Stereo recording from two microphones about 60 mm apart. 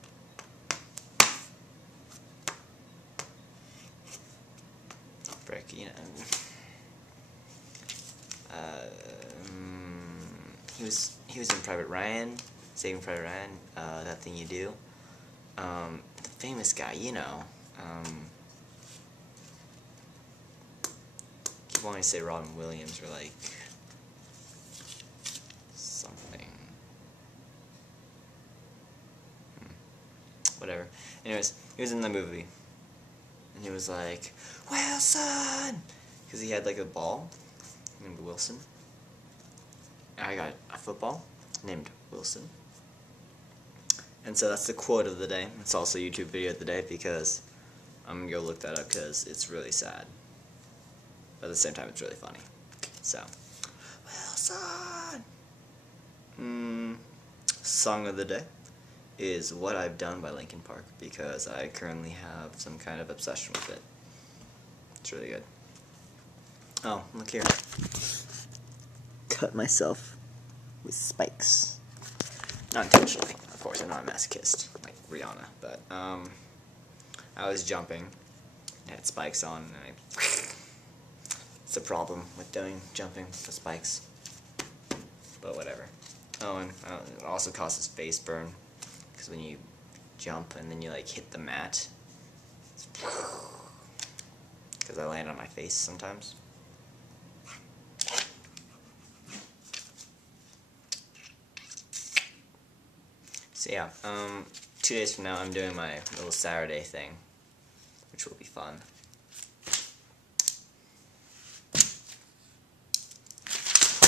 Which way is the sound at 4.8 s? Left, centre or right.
Centre.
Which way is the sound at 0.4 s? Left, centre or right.
Centre.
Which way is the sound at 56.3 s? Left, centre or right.
Centre.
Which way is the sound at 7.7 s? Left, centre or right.
Centre.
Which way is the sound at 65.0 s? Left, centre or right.
Centre.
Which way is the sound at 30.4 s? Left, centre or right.
Centre.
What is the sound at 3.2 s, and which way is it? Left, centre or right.
Finger snapping, centre.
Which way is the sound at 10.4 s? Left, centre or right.
Centre.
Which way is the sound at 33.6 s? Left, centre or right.
Centre.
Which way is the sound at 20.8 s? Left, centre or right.
Centre.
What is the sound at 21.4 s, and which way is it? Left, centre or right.
Speech, centre.